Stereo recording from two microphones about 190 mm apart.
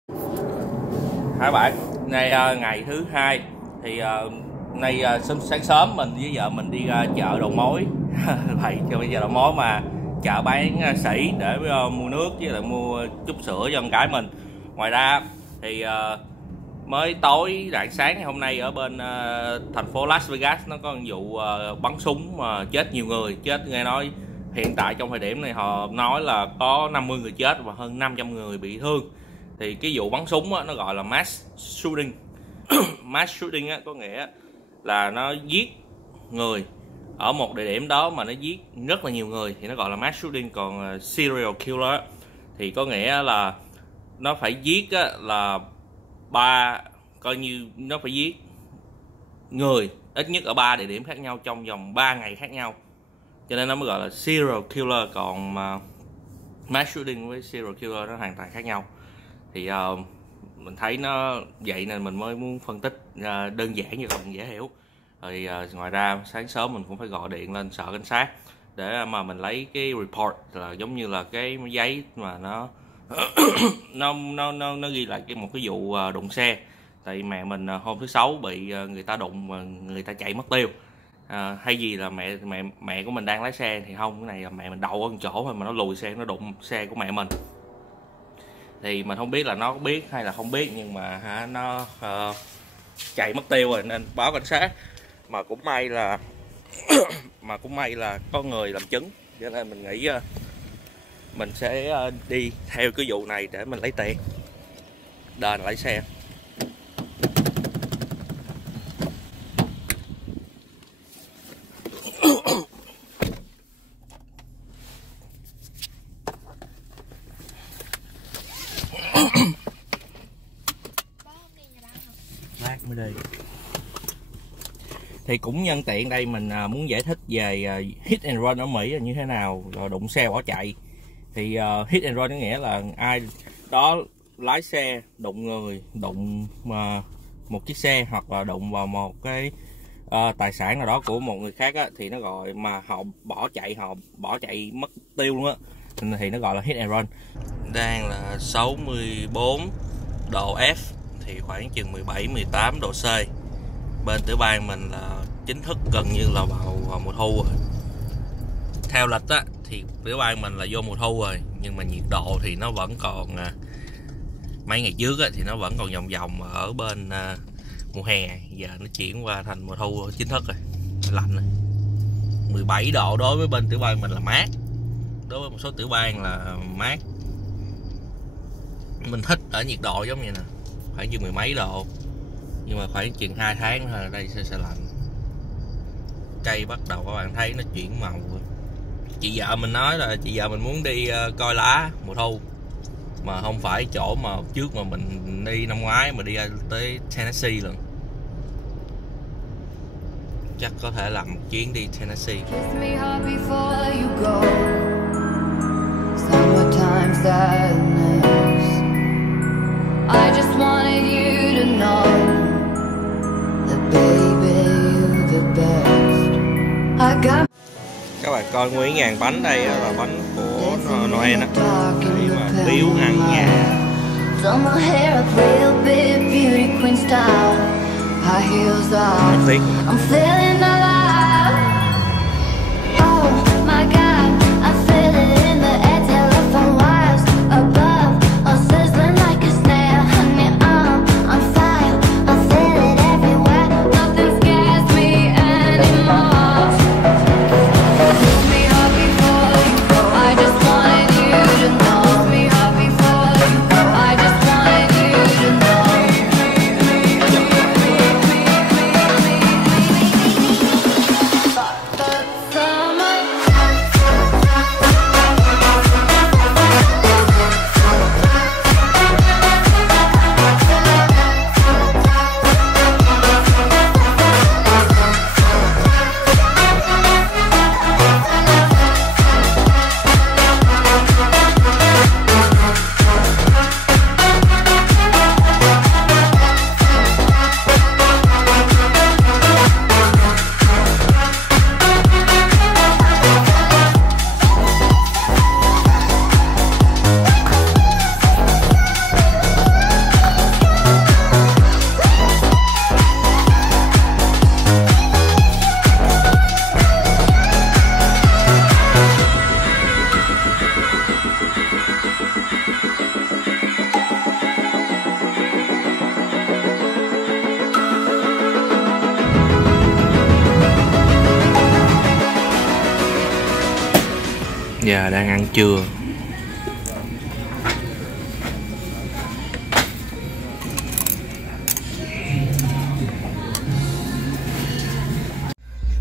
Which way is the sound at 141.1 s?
10° left (ahead or behind).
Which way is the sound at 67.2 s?
Centre (ahead or behind).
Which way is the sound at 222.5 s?
Centre (ahead or behind).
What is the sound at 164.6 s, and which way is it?
Speech, 5° left (ahead or behind).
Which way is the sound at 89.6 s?
Centre (ahead or behind).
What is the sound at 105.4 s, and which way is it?
Speech, centre (ahead or behind).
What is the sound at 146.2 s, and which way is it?
Speech, 10° left (ahead or behind).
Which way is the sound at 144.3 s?
10° left (ahead or behind).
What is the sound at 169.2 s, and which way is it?
Speech, 5° right (ahead or behind).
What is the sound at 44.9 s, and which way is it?
Speech, 5° right (ahead or behind).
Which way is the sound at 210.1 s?
Centre (ahead or behind).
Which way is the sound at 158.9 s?
5° left (ahead or behind).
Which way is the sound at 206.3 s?
Centre (ahead or behind).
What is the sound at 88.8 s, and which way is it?
Speech, 5° right (ahead or behind).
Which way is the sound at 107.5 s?
30° right (ahead or behind).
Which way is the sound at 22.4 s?
Centre (ahead or behind).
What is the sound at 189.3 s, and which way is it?
Speech, 5° left (ahead or behind).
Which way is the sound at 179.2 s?
Centre (ahead or behind).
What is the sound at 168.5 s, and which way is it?
Speech, 40° right (ahead or behind).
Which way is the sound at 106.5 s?
40° right (ahead or behind).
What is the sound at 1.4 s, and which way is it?
Speech, centre (ahead or behind).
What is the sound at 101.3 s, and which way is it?
Speech, 5° right (ahead or behind).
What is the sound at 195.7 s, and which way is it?
Speech, 15° left (ahead or behind).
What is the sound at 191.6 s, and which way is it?
Speech, centre (ahead or behind).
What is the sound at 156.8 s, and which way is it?
Music, centre (ahead or behind).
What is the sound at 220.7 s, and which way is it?
Music, centre (ahead or behind).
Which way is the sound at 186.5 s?
5° left (ahead or behind).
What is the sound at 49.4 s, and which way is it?
Speech, 5° right (ahead or behind).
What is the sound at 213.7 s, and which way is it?
Music, centre (ahead or behind).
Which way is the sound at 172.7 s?
10° left (ahead or behind).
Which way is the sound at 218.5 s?
Centre (ahead or behind).